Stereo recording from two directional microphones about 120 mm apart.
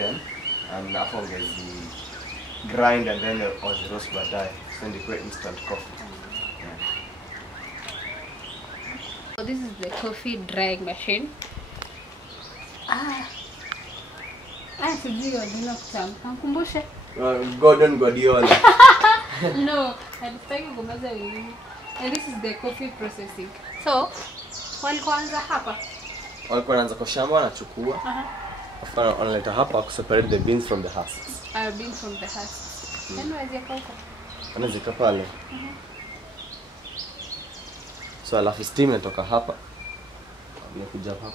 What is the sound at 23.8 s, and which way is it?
Speech, 5° right (ahead or behind).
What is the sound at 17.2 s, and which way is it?
Speech, 20° right (ahead or behind).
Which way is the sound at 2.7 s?
10° left (ahead or behind).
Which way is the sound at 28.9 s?
40° right (ahead or behind).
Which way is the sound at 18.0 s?
40° right (ahead or behind).